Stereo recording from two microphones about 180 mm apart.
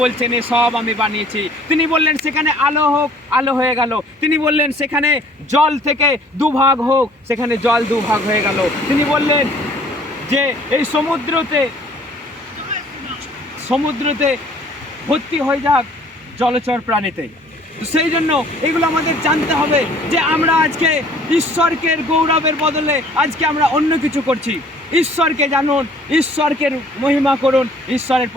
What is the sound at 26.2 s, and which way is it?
A man's voice, 30° right (ahead or behind).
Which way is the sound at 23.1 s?
10° right (ahead or behind).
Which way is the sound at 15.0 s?
5° right (ahead or behind).